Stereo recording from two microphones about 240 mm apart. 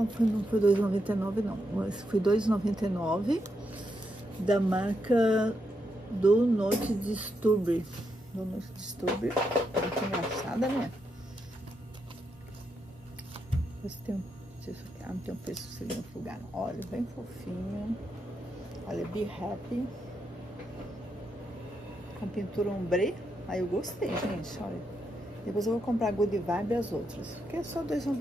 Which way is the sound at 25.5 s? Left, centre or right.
Centre.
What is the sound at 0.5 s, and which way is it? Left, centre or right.
Speech, centre.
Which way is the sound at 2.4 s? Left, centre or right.
Centre.